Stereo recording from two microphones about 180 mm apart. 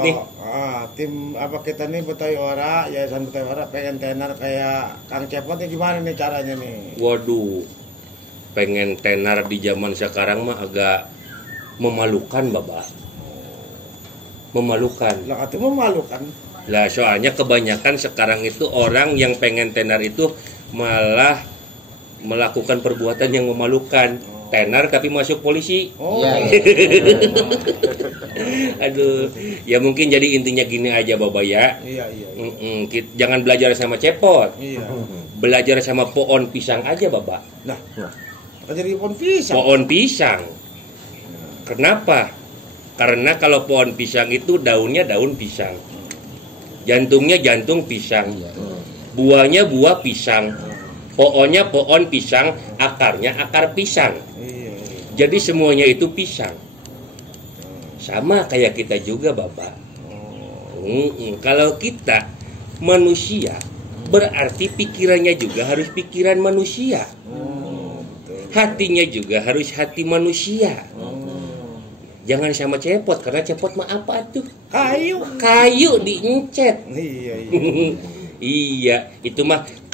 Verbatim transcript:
Nih. Ah, tim apa kita nih Betawi Ora, Yayasan Betawi Ora pengen tenar kayak Kang Cepot nih, gimana nih caranya nih? Waduh, pengen tenar di zaman sekarang mah agak memalukan, Bapak. Memalukan. Lah itu memalukan. Lah soalnya kebanyakan sekarang itu orang yang pengen tenar itu malah melakukan perbuatan yang memalukan. Tenar tapi masuk polisi. Oh. Aduh, ya mungkin jadi intinya gini aja Bapak ya. Iya, iya. iya. Jangan belajar sama Cepot. Iya. Belajar sama pohon pisang aja Bapak. Nah, apa jadi pohon pisang? Pohon pisang. Kenapa? Karena kalau pohon pisang itu daunnya daun pisang. Jantungnya jantung pisang. Buahnya buah pisang. Pohonnya pohon pisang, akarnya akar pisang. Jadi semuanya itu pisang. Sama kayak kita juga Bapak. Mm-mm. Kalau kita manusia, berarti pikirannya juga harus pikiran manusia. Hatinya juga harus hati manusia. Jangan sama Cepot, karena Cepot mah apa tuh? Kayu. Kayu diencet. Iya, iya. Iya, itu mah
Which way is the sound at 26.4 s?
55° right (ahead or behind).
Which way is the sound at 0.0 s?
45° right (ahead or behind).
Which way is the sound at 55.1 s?
55° right (ahead or behind).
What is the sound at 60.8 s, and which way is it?
Speech, 60° right (ahead or behind).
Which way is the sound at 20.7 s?
55° right (ahead or behind).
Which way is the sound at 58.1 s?
55° right (ahead or behind).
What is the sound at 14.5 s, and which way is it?
Speech, 55° right (ahead or behind).